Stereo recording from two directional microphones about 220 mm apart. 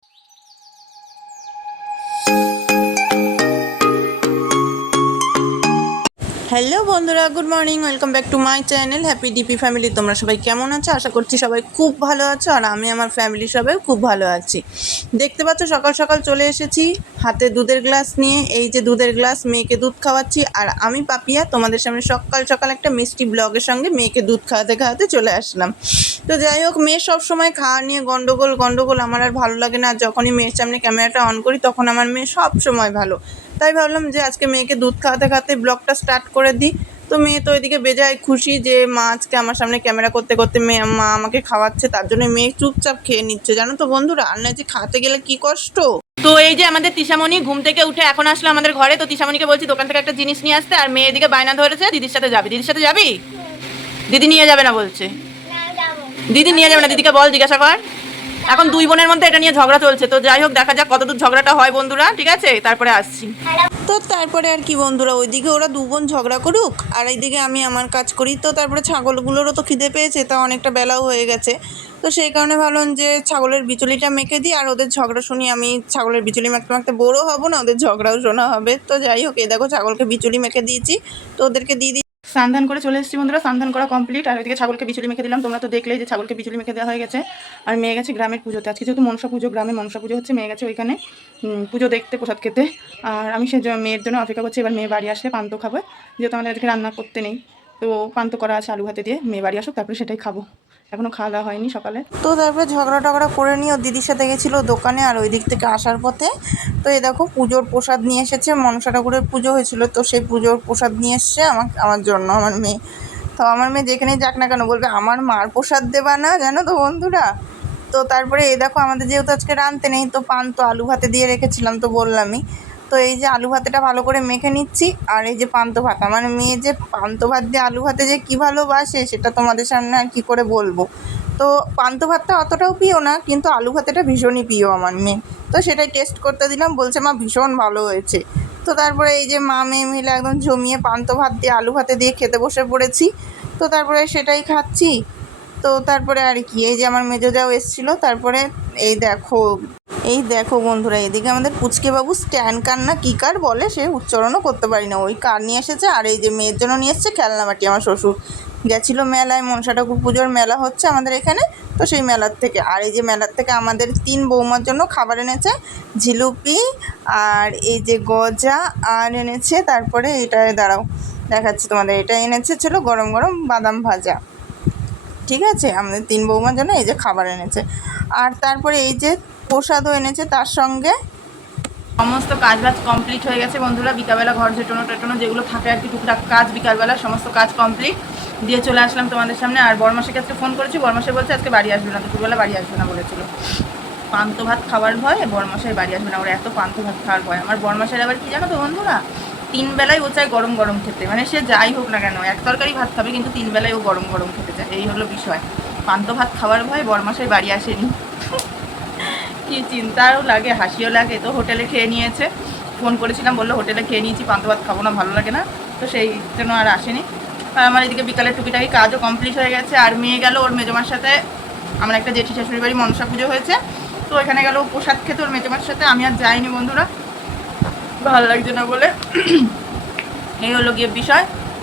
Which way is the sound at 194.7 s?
Centre (ahead or behind).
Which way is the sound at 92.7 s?
Centre (ahead or behind).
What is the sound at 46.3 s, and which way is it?
Speech, centre (ahead or behind).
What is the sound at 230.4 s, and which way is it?
A woman's voice, centre (ahead or behind).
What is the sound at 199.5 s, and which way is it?
A woman's voice, 5° right (ahead or behind).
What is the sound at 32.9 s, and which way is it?
Speech, 20° right (ahead or behind).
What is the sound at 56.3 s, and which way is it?
Speech, 5° right (ahead or behind).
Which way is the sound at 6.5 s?
25° right (ahead or behind).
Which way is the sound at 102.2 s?
25° right (ahead or behind).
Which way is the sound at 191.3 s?
Centre (ahead or behind).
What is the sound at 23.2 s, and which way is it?
Speech, 10° right (ahead or behind).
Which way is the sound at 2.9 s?
Centre (ahead or behind).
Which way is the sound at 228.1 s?
Centre (ahead or behind).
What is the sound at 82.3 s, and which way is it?
Speech, centre (ahead or behind).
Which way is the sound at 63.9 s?
25° right (ahead or behind).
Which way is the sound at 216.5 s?
5° right (ahead or behind).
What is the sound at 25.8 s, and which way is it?
Speech, 5° right (ahead or behind).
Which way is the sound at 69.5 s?
25° right (ahead or behind).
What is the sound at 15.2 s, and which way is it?
Speech, 15° right (ahead or behind).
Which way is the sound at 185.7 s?
Centre (ahead or behind).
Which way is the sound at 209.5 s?
5° right (ahead or behind).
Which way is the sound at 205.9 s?
5° right (ahead or behind).